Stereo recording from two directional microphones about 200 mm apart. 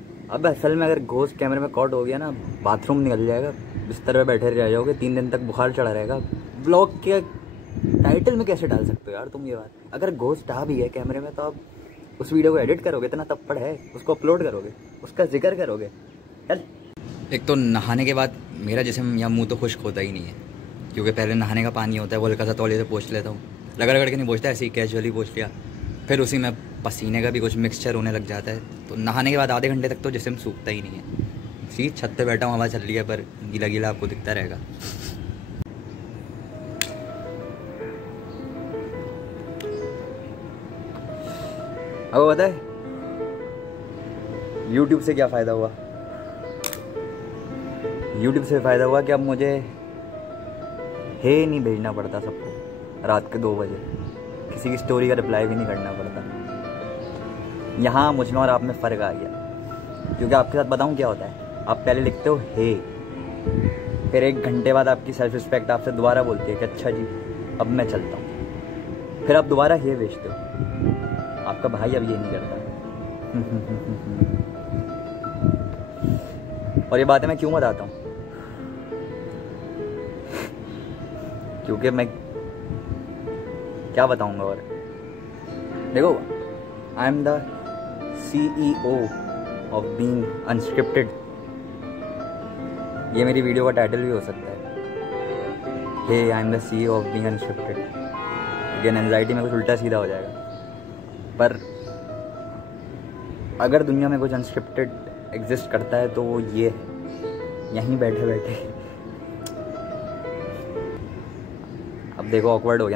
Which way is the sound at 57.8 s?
10° right (ahead or behind).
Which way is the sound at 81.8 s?
5° right (ahead or behind).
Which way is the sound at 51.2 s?
10° right (ahead or behind).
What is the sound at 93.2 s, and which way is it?
Speech, 15° right (ahead or behind).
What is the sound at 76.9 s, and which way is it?
Speech, 5° right (ahead or behind).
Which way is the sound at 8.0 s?
20° right (ahead or behind).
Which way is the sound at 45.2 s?
5° right (ahead or behind).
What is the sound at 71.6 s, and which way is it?
Speech, 15° right (ahead or behind).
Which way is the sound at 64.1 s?
10° right (ahead or behind).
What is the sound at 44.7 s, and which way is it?
A man's voice, 10° right (ahead or behind).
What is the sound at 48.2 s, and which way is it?
Speech, 15° right (ahead or behind).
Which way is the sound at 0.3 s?
10° right (ahead or behind).